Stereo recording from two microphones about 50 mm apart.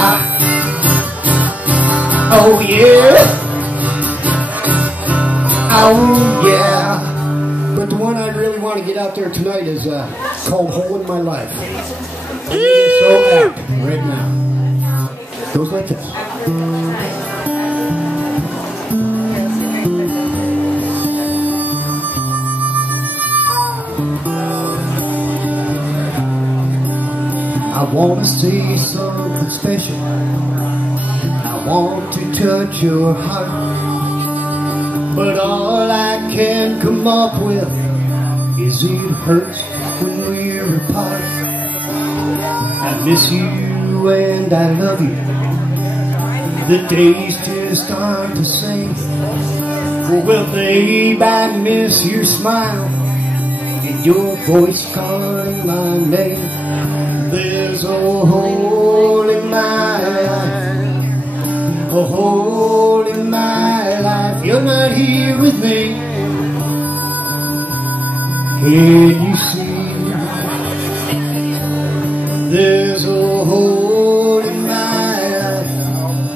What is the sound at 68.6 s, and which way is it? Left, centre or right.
Music, right.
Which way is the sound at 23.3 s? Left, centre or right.
Right.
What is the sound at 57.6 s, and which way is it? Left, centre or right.
Music, right.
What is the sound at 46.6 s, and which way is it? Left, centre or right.
Music, right.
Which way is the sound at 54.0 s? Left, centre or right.
Right.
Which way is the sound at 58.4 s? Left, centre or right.
Left.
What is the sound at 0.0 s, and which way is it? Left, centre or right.
Music, right.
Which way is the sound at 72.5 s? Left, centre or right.
Right.